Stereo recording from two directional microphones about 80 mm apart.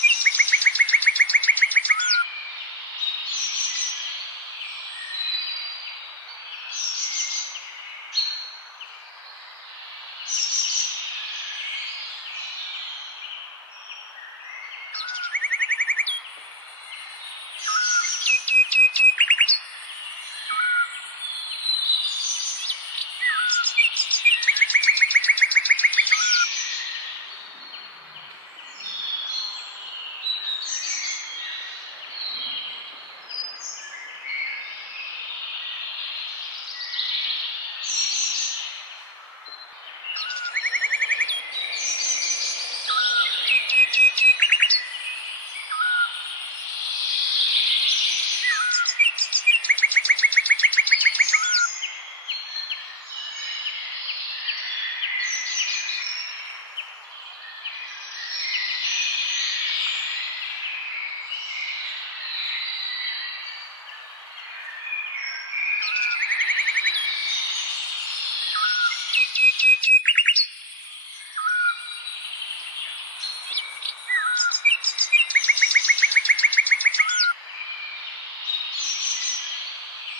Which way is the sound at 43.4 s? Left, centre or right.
Centre.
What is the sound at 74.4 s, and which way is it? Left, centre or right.
Chirp, centre.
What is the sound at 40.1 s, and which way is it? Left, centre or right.
Bird vocalization, centre.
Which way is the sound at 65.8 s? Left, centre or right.
Centre.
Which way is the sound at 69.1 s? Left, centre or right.
Centre.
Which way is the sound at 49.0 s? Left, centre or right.
Centre.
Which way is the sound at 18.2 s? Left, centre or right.
Centre.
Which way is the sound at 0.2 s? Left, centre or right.
Left.